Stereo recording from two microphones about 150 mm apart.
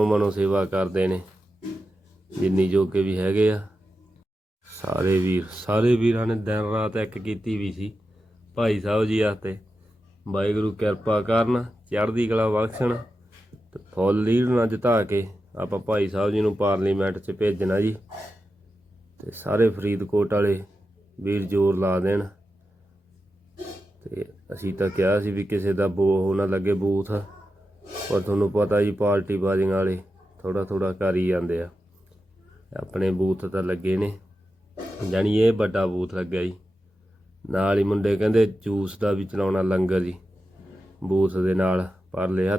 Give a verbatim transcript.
ਮਨੋਂ ਸੇਵਾ ਕਰਦੇ ਨੇ ਜਿੰਨੀ ਜੋਗੇ ਵੀ ਹੈਗੇ ਆ ਸਾਰੇ ਵੀਰ। ਸਾਰੇ ਵੀਰਾਂ ਨੇ ਦਿਨ ਰਾਤ ਇੱਕ ਕੀਤੀ ਵੀ ਸੀ ਭਾਈ ਸਾਹਿਬ ਜੀ ਵਾਸਤੇ। ਵਾਹਿਗੁਰੂ ਕਿਰਪਾ ਕਰਨ, ਚੜ੍ਹਦੀ ਕਲਾ ਬਖਸ਼ਣ ਤੇ ਫੁੱਲ ਲੀਡ ਨਾਲ ਜਿਤਾ ਕੇ ਆਪਾਂ ਭਾਈ ਸਾਹਿਬ ਜੀ ਨੂੰ ਪਾਰਲੀਮੈਂਟ 'ਚ ਭੇਜਣਾ ਜੀ। ਤੇ ਸਾਰੇ ਫਰੀਦਕੋਟ ਵਾਲੇ ਵੀਰ ਜ਼ੋਰ ਲਾ ਦੇਣ। ਤੇ ਅਸੀਂ ਤਾਂ ਕਿਹਾ ਸੀ ਵੀ ਕਿਸੇ ਦਾ ਬੋ ਉਹ ਨਾ ਲੱਗੇ ਬੂਥ, ਪਰ ਤੁਹਾਨੂੰ ਪਤਾ ਜੀ ਪਾਰਟੀ ਬਾਜ਼ੀਆਂ ਵਾਲੇ ਥੋੜ੍ਹਾ ਥੋੜ੍ਹਾ ਕਰ ਹੀ ਜਾਂਦੇ ਆ। ਆਪਣੇ ਬੂਥ ਤਾਂ ਲੱਗੇ ਨੇ, ਜਾਣੀ ਇਹ ਵੱਡਾ ਬੂਥ ਲੱਗਿਆ ਜੀ। ਨਾਲ ਹੀ ਮੁੰਡੇ ਕਹਿੰਦੇ ਜੂਸ ਦਾ ਵੀ ਚਲਾਉਣਾ ਲੰਗਰ ਜੀ ਬੂਥ ਦੇ ਨਾਲ, ਪਰ ਲਿਆ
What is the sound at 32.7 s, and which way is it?
Speech, 5° right (ahead or behind).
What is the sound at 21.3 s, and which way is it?
Speech, 15° right (ahead or behind).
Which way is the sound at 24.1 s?
15° right (ahead or behind).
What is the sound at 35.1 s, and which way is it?
Speech, 5° right (ahead or behind).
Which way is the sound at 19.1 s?
15° right (ahead or behind).